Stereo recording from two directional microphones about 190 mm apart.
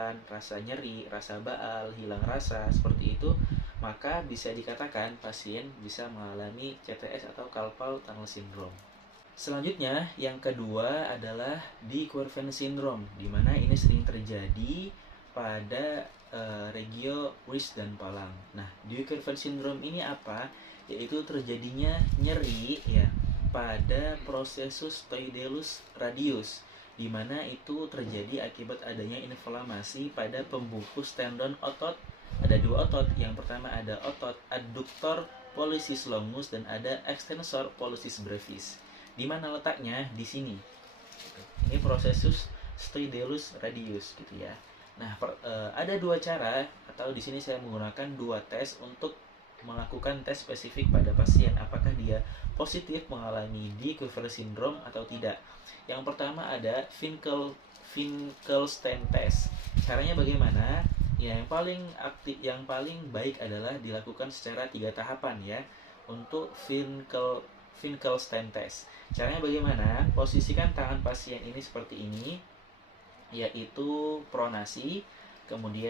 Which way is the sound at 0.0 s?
15° left (ahead or behind).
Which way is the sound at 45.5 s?
15° left (ahead or behind).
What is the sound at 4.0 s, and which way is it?
Speech, 15° left (ahead or behind).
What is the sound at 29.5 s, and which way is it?
Speech, 15° left (ahead or behind).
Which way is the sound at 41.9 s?
15° left (ahead or behind).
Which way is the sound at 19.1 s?
20° left (ahead or behind).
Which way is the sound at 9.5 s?
15° left (ahead or behind).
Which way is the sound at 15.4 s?
15° left (ahead or behind).